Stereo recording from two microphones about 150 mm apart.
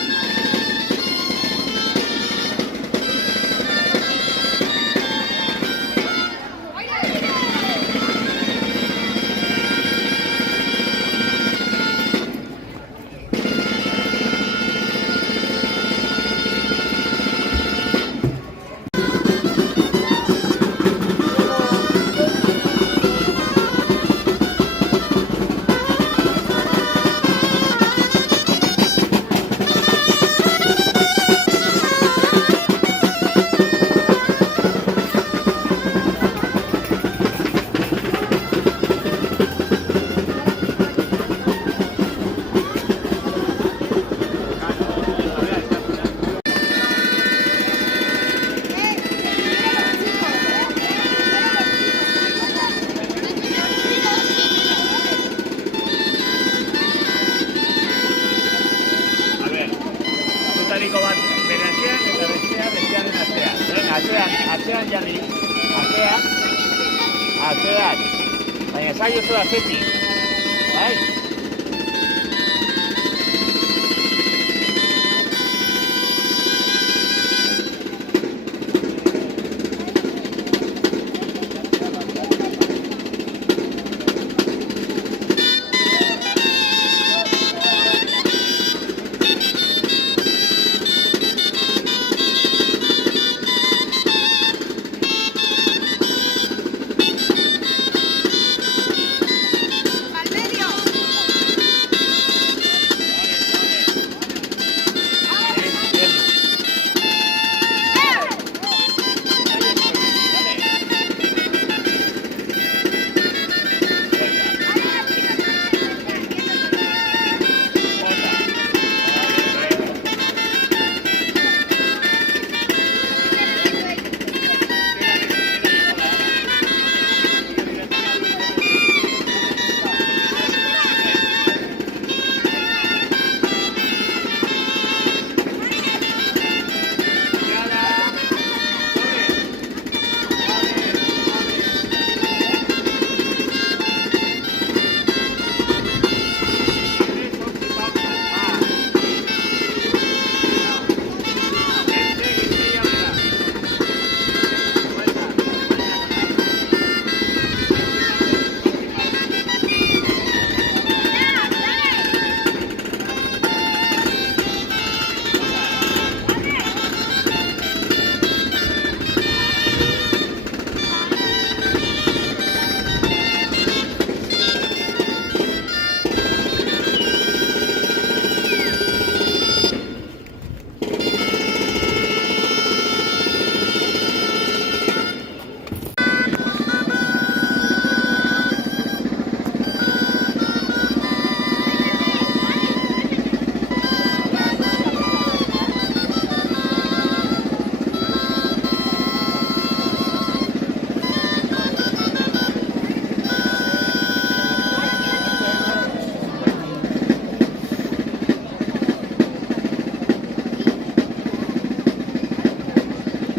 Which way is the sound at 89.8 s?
50° right (ahead or behind).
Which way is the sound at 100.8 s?
40° right (ahead or behind).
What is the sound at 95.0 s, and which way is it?
Music, 50° right (ahead or behind).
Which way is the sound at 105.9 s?
40° right (ahead or behind).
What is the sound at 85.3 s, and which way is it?
Music, 60° right (ahead or behind).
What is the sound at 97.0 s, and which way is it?
Music, 50° right (ahead or behind).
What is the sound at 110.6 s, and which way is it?
Music, 55° right (ahead or behind).